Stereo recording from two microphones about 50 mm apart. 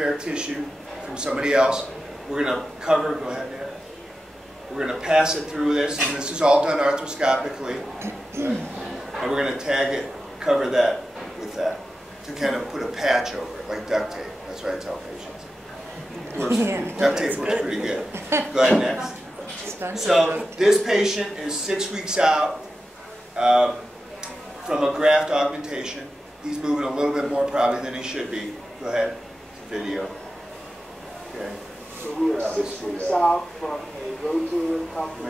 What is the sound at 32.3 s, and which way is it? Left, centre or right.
Speech, centre.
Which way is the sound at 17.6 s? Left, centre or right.
Centre.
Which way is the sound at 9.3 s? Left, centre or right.
Centre.